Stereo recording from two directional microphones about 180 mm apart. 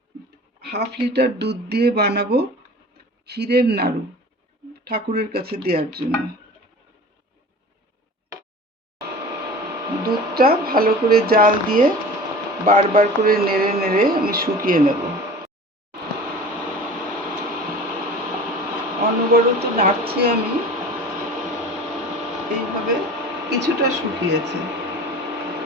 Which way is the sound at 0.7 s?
65° right (ahead or behind).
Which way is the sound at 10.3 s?
55° right (ahead or behind).